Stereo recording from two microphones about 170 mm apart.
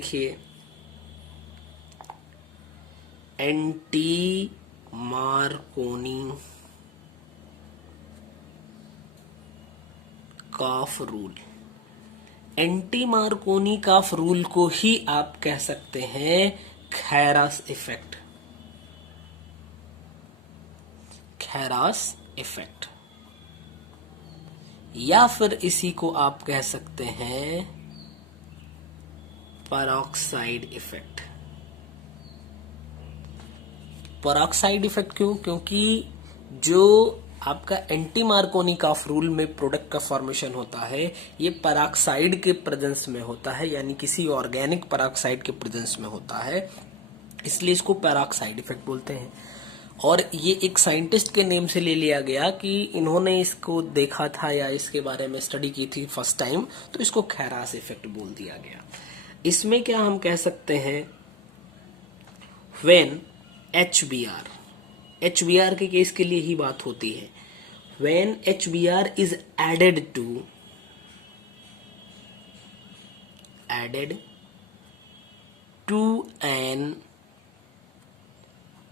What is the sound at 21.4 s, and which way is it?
Speech, 40° right (ahead or behind).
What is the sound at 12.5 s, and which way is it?
Speech, 45° right (ahead or behind).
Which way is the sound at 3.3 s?
55° right (ahead or behind).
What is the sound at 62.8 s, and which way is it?
Speech, 50° right (ahead or behind).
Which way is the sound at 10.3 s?
50° right (ahead or behind).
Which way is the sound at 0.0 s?
55° right (ahead or behind).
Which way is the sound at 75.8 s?
40° right (ahead or behind).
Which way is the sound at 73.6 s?
45° right (ahead or behind).